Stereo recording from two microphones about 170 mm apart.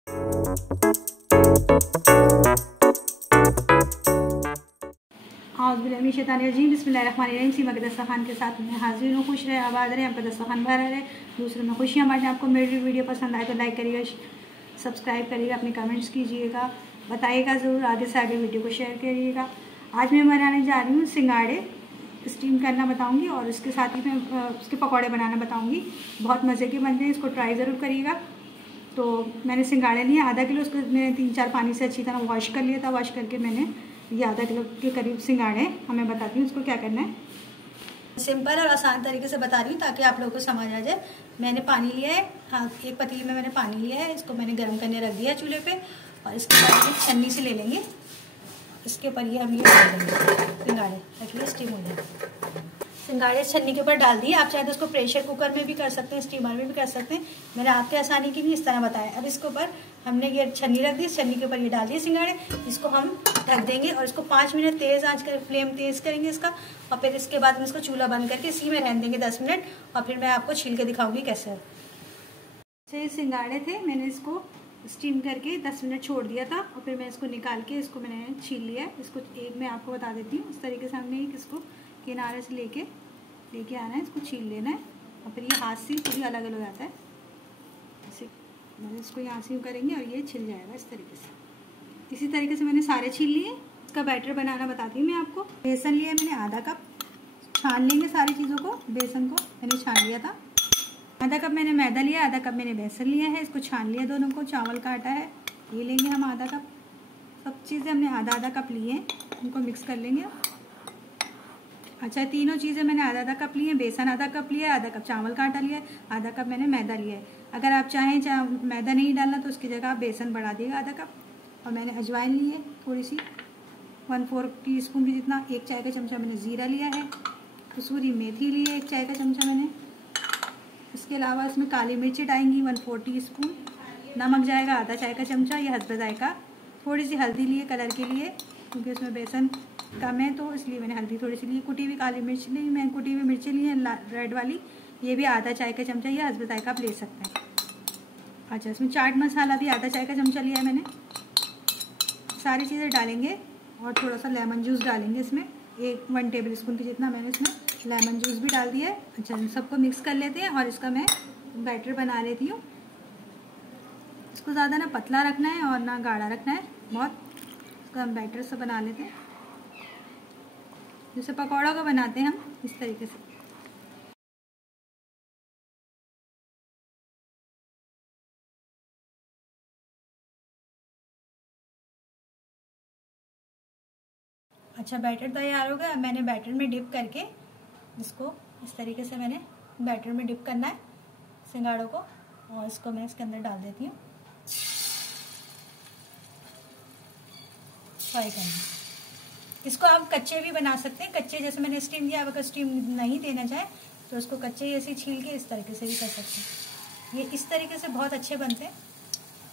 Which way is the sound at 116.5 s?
10° right (ahead or behind).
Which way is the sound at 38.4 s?
45° right (ahead or behind).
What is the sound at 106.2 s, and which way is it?
Speech, 20° right (ahead or behind).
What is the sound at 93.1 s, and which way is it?
A woman's voice, centre (ahead or behind).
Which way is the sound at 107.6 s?
15° right (ahead or behind).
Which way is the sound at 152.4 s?
10° right (ahead or behind).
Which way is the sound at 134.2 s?
10° right (ahead or behind).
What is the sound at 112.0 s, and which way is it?
A woman's voice, 10° right (ahead or behind).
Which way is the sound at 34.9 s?
Centre (ahead or behind).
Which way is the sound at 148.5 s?
10° right (ahead or behind).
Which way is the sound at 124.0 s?
10° right (ahead or behind).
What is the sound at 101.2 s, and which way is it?
A woman's voice, 15° right (ahead or behind).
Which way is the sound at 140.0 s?
10° right (ahead or behind).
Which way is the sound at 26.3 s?
Centre (ahead or behind).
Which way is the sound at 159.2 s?
5° right (ahead or behind).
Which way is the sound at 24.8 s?
Centre (ahead or behind).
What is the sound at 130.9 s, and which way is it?
A woman's voice, 25° right (ahead or behind).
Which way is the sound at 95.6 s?
15° right (ahead or behind).